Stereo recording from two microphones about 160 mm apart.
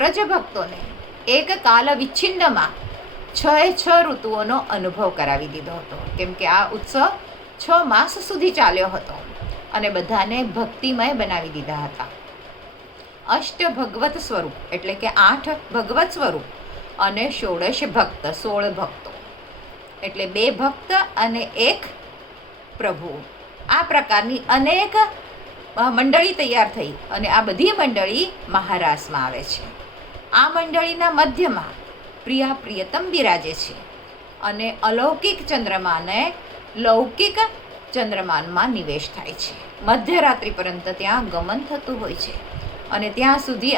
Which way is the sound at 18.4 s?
10° right (ahead or behind).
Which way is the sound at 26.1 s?
5° right (ahead or behind).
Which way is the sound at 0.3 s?
35° right (ahead or behind).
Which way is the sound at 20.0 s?
10° right (ahead or behind).